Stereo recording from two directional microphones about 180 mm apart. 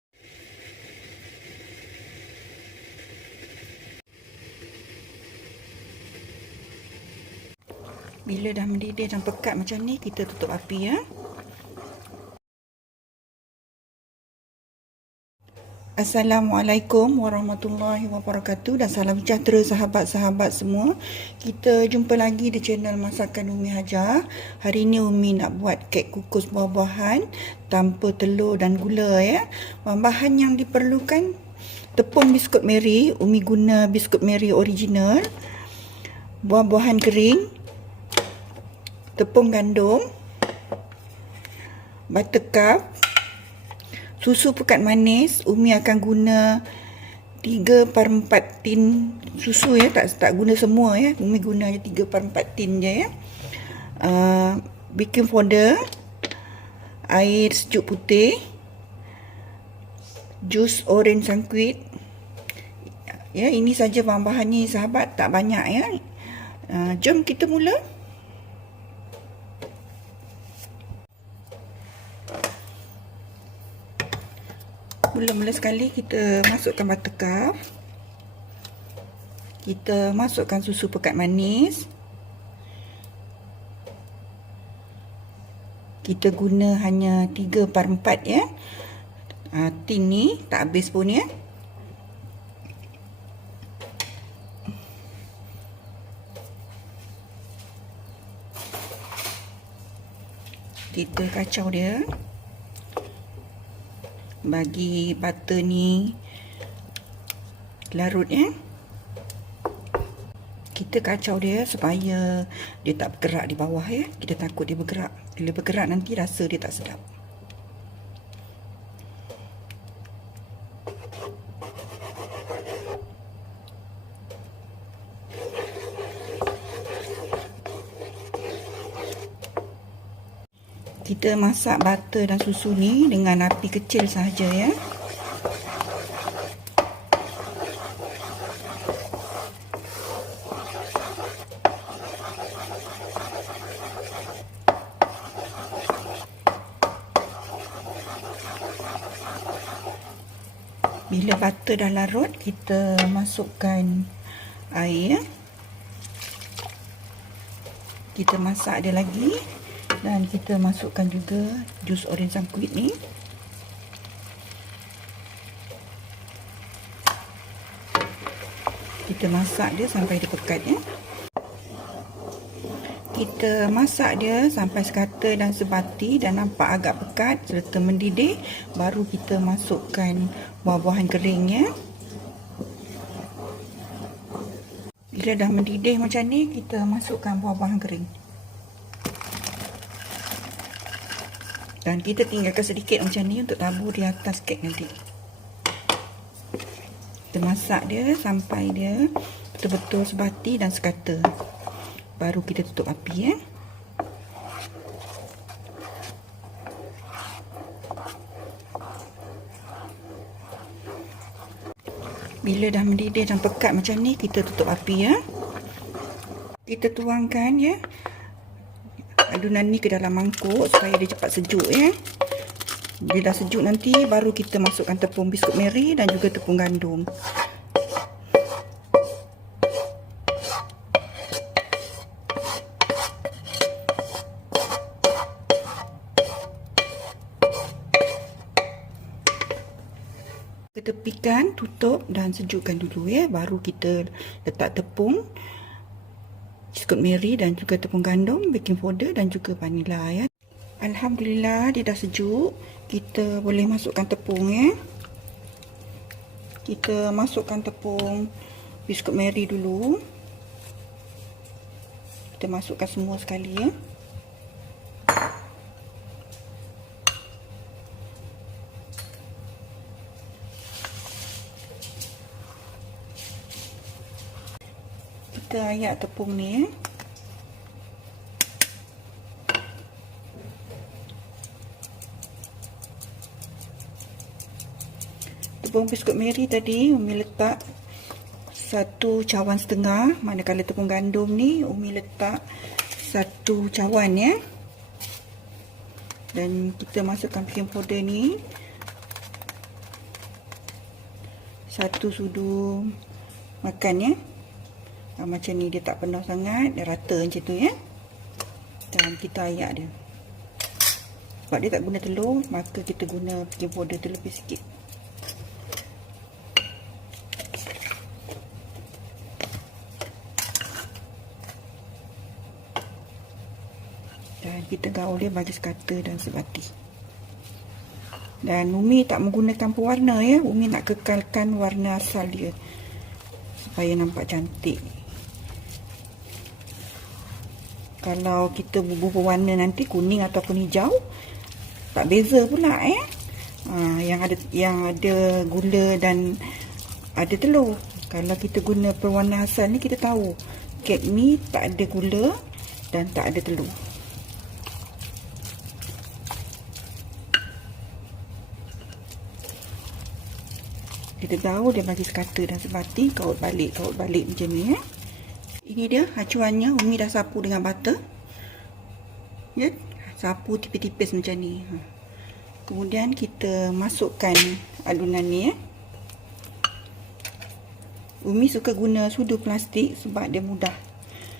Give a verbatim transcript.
Bila dah mendidih dan pekat macam ni, kita tutup api ya. Assalamualaikum warahmatullahi wabarakatuh dan salam sejahtera sahabat-sahabat semua. Kita jumpa lagi di channel Masakan Umi Hajar. Hari ni Umi nak buat kek kukus buah-buahan tanpa telur dan gula ya. Bahan yang diperlukan: tepung biskut Mary, Umi guna biskut Mary original, buah-buahan kering, tepung gandum, buttercup, susu pekat manis. Umi akan guna tiga per empat tin susu ya, tak tak guna semua ya. Umi guna je tiga per empat tin je ya. Uh, baking powder, air sejuk putih, jus orange sangkuit. Ya, ini saja bahan-bahannya sahabat, tak banyak ya. Uh, jom kita mula. Mula-mula sekali kita masukkan buttercup. Kita masukkan susu pekat manis. Kita guna hanya tiga per empat ya. Ha, tin ni tak habis pun ya. Kita kacau dia, bagi butter ni larut ya. Kita kacau dia supaya dia tak bergerak di bawah ya. Kita takut dia bergerak. Bila bergerak nanti rasa dia tak sedap. Kita masak butter dan susu ni dengan api kecil sahaja ya. Bila butter dah larut, kita masukkan air. Kita masak dia lagi. Dan kita masukkan juga jus orange sangkuit ni. Kita masak dia sampai dia pekat ya. Kita masak dia sampai sekata dan sebati dan nampak agak pekat serta mendidih. Baru kita masukkan buah-buahan kering ya. Bila dah mendidih macam ni, kita masukkan buah-buahan kering. Dan kita tinggalkan sedikit macam ni untuk tabur di atas kek nanti. Kita masak dia sampai dia betul-betul sebati dan sekata. Baru kita tutup api ya. Bila dah mendidih dan pekat macam ni, kita tutup api ya. Kita tuangkan ya adunan ni ke dalam mangkuk supaya dia cepat sejuk ya. Dia dah sejuk nanti baru kita masukkan tepung biskut meri dan juga tepung gandum. Ketepikan, tutup dan sejukkan dulu ya. Baru kita letak tepung biskut meri dan juga tepung gandum, baking powder dan juga vanila ya. Alhamdulillah dia dah sejuk. Kita boleh masukkan tepung ya. Kita masukkan tepung biskut meri dulu. Kita masukkan semua sekali ya. Kita ayak tepung ni. Tepung biskut meri tadi Umi letak satu cawan setengah, manakala tepung gandum ni Umi letak satu cawan ya. Dan kita masukkan baking powder ni satu sudu makan ya. Ha, macam ni dia tak penuh sangat, dia rata macam tu ya. Dan kita ayak dia. Sebab dia tak guna telur, maka kita guna baking powder terlebih sikit. Dan kita gaul dia bagi sekata dan sebati. Dan Umi tak menggunakan pewarna ya. Umi nak kekalkan warna asal dia supaya nampak cantik. Kalau kita bubuh pewarna nanti kuning ataupun hijau, tak beza pula eh. Ha, yang ada yang ada gula dan ada telur. Kalau kita guna pewarna asal ni, kita tahu kek ni tak ada gula dan tak ada telur. Kita gaul dia bagi sekata dan sebati, kaut balik, kaut balik macam ni ya. Ini dia acuannya. Umi dah sapu dengan butter ya, sapu tipis-tipis macam ni. Kemudian kita masukkan adunan ni ya. Umi suka guna sudu plastik sebab dia mudah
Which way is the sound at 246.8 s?
45° right (ahead or behind).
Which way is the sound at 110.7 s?
50° right (ahead or behind).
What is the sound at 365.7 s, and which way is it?
Speech, 50° right (ahead or behind).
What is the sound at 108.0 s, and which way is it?
Speech, 50° right (ahead or behind).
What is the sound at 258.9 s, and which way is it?
Speech, 30° right (ahead or behind).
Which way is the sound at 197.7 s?
45° right (ahead or behind).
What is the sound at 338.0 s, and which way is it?
Speech, 30° right (ahead or behind).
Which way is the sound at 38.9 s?
45° right (ahead or behind).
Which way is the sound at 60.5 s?
50° right (ahead or behind).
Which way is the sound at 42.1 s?
50° right (ahead or behind).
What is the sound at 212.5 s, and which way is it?
Speech, 45° right (ahead or behind).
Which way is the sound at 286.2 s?
40° right (ahead or behind).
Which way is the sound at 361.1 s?
35° right (ahead or behind).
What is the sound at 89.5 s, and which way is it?
Speech, 50° right (ahead or behind).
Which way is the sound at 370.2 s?
50° right (ahead or behind).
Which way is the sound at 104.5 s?
50° right (ahead or behind).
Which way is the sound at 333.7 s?
35° right (ahead or behind).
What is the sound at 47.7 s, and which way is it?
A woman's voice, 45° right (ahead or behind).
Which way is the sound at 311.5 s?
40° right (ahead or behind).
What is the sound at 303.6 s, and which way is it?
A woman's voice, 35° right (ahead or behind).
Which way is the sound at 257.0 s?
35° right (ahead or behind).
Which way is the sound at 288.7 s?
40° right (ahead or behind).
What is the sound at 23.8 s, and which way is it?
A woman's voice, 45° right (ahead or behind).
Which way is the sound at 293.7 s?
60° right (ahead or behind).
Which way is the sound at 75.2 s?
50° right (ahead or behind).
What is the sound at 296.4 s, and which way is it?
A woman's voice, 50° right (ahead or behind).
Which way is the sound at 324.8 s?
40° right (ahead or behind).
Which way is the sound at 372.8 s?
45° right (ahead or behind).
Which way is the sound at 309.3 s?
40° right (ahead or behind).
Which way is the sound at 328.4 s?
35° right (ahead or behind).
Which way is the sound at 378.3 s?
35° right (ahead or behind).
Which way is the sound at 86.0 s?
40° right (ahead or behind).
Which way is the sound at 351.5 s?
35° right (ahead or behind).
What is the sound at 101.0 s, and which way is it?
Speech, 45° right (ahead or behind).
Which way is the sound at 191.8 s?
35° right (ahead or behind).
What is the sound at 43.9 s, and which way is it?
Speech, 50° right (ahead or behind).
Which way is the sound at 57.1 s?
50° right (ahead or behind).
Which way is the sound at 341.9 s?
35° right (ahead or behind).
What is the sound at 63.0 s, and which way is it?
A woman's voice, 50° right (ahead or behind).